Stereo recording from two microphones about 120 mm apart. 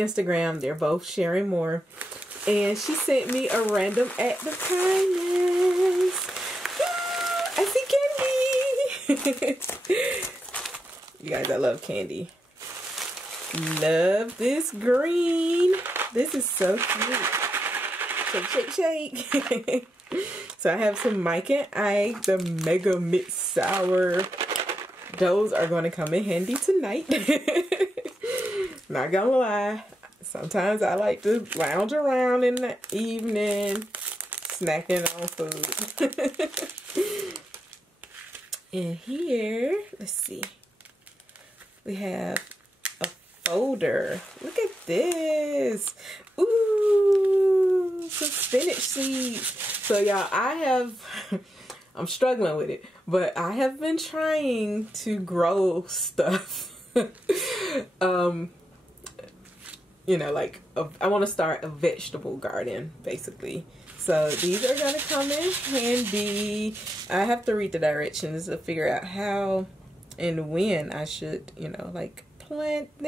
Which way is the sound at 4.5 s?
15° left (ahead or behind).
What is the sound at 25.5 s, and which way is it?
Speech, 10° right (ahead or behind).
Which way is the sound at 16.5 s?
15° right (ahead or behind).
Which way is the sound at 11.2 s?
15° right (ahead or behind).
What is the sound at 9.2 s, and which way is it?
Speech, 10° right (ahead or behind).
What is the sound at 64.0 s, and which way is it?
Speech, 15° right (ahead or behind).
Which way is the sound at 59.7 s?
Centre (ahead or behind).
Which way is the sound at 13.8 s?
5° right (ahead or behind).